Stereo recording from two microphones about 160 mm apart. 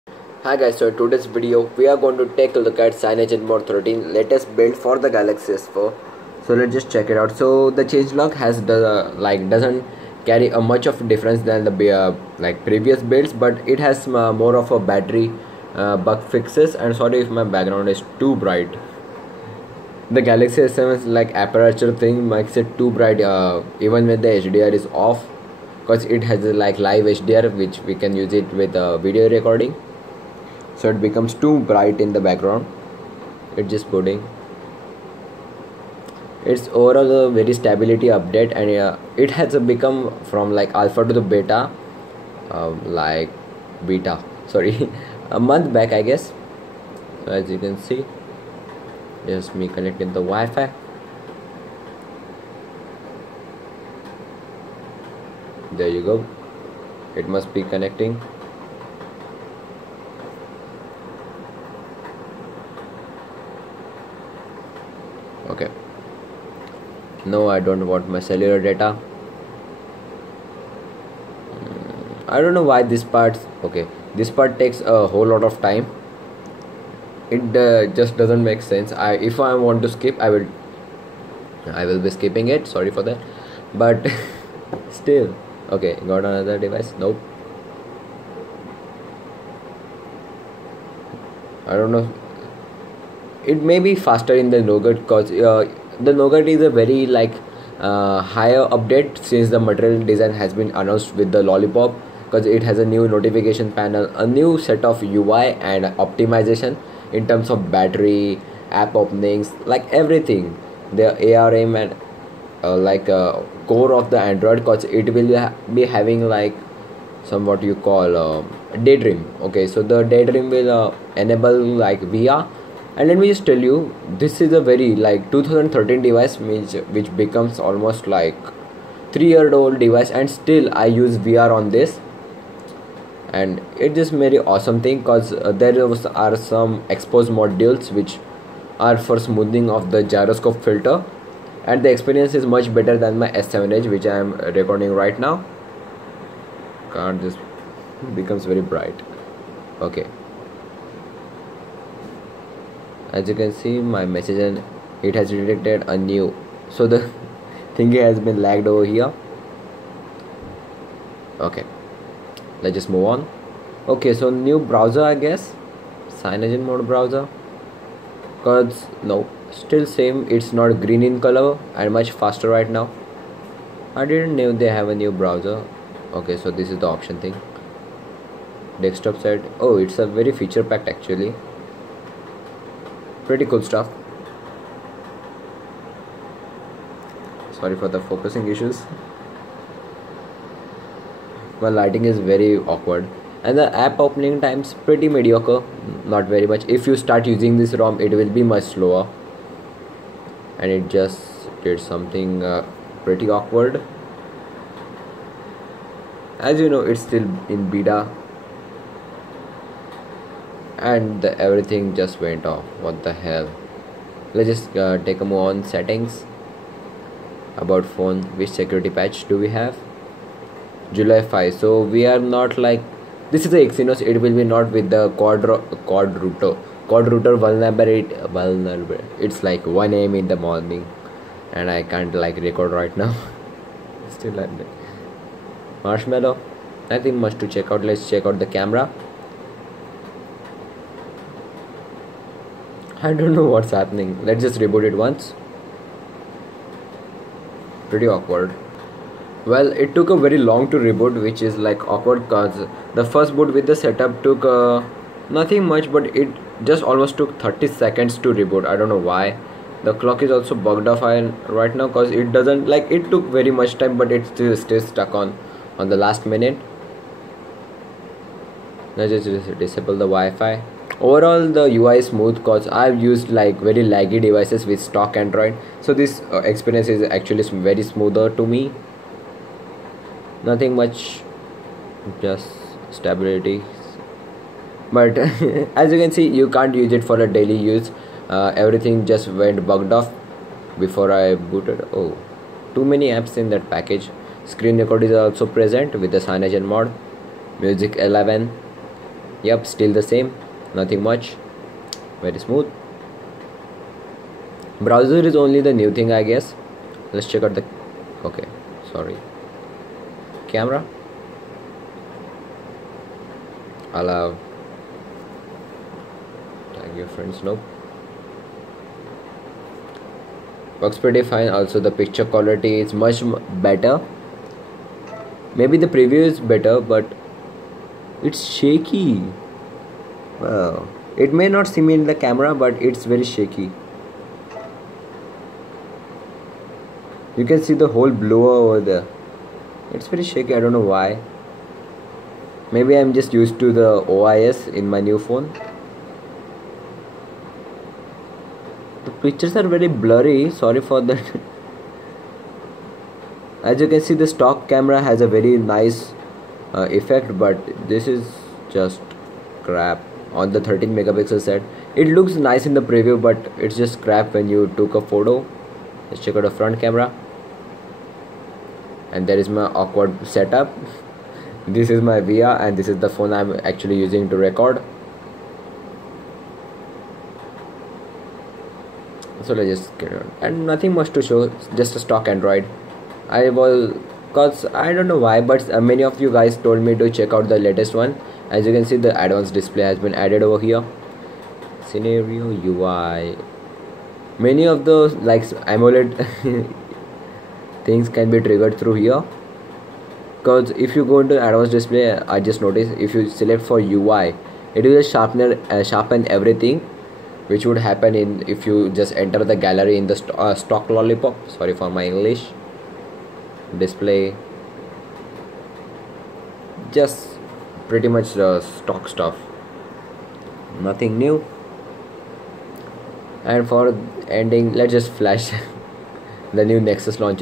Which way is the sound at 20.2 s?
35° left (ahead or behind).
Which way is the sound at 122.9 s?
40° left (ahead or behind).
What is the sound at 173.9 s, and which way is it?
Speech, 40° left (ahead or behind).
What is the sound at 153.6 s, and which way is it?
Speech, 35° left (ahead or behind).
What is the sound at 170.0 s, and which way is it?
Speech, 35° left (ahead or behind).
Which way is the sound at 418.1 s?
5° right (ahead or behind).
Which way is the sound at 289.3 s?
Centre (ahead or behind).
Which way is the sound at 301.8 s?
30° left (ahead or behind).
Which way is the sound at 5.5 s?
15° left (ahead or behind).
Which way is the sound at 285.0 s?
35° left (ahead or behind).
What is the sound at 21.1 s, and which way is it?
Speech, 5° right (ahead or behind).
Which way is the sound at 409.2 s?
Centre (ahead or behind).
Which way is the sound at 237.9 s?
30° left (ahead or behind).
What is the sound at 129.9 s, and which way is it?
Speech, 30° left (ahead or behind).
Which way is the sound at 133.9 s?
30° left (ahead or behind).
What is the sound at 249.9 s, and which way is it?
Speech, 5° right (ahead or behind).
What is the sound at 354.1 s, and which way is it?
Speech, 35° left (ahead or behind).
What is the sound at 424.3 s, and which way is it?
Speech, 40° left (ahead or behind).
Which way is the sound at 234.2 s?
35° left (ahead or behind).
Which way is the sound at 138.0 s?
40° left (ahead or behind).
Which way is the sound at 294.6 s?
35° left (ahead or behind).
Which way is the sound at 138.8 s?
Centre (ahead or behind).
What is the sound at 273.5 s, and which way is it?
Speech, 35° left (ahead or behind).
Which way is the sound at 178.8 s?
35° left (ahead or behind).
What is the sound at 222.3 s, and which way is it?
Speech, 5° right (ahead or behind).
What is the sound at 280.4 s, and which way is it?
Speech, 30° left (ahead or behind).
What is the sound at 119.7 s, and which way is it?
Speech, 30° left (ahead or behind).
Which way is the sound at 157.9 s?
40° left (ahead or behind).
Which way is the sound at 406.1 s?
35° left (ahead or behind).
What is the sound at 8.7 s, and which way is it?
Speech, centre (ahead or behind).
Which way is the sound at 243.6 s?
30° left (ahead or behind).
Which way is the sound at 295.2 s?
Centre (ahead or behind).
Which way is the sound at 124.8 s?
Centre (ahead or behind).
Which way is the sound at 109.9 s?
40° left (ahead or behind).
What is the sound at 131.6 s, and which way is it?
Speech, 35° left (ahead or behind).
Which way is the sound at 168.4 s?
Centre (ahead or behind).